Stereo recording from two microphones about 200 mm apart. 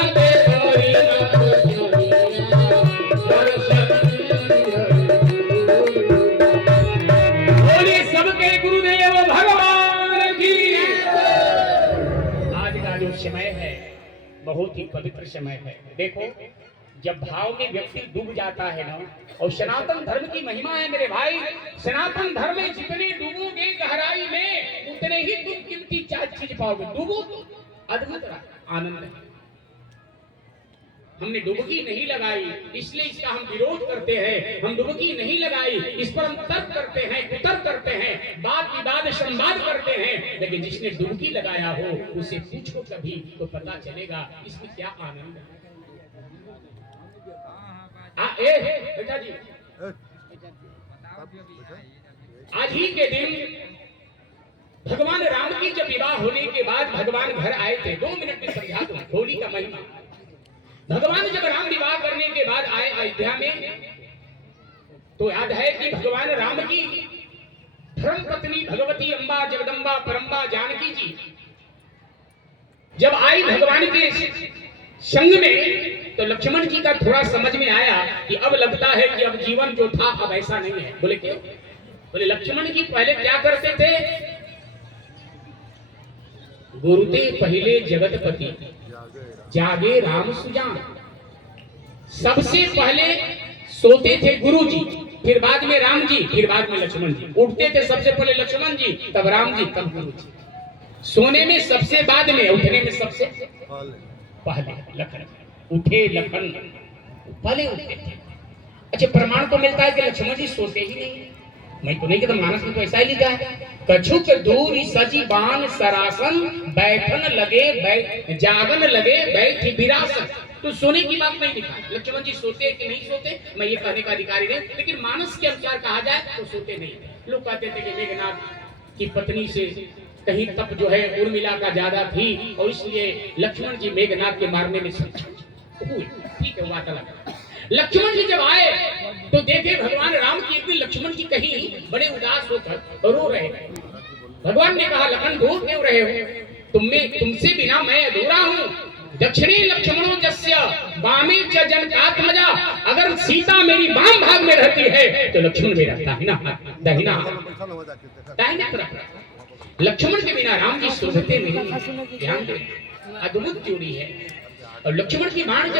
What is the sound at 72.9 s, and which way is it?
A woman's voice, 65° right (ahead or behind).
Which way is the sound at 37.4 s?
60° right (ahead or behind).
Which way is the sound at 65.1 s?
65° right (ahead or behind).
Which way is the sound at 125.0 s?
65° right (ahead or behind).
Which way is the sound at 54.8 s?
60° right (ahead or behind).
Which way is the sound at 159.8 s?
60° right (ahead or behind).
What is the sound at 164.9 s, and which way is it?
A man's voice, 60° right (ahead or behind).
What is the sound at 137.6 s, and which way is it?
A woman's voice, 60° right (ahead or behind).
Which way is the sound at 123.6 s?
25° right (ahead or behind).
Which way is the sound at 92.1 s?
60° right (ahead or behind).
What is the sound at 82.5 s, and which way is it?
A woman's voice, 60° right (ahead or behind).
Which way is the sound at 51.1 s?
60° left (ahead or behind).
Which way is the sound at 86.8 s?
65° right (ahead or behind).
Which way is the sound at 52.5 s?
60° right (ahead or behind).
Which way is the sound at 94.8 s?
55° right (ahead or behind).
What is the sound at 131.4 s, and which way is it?
A woman's voice, 60° right (ahead or behind).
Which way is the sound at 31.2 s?
65° right (ahead or behind).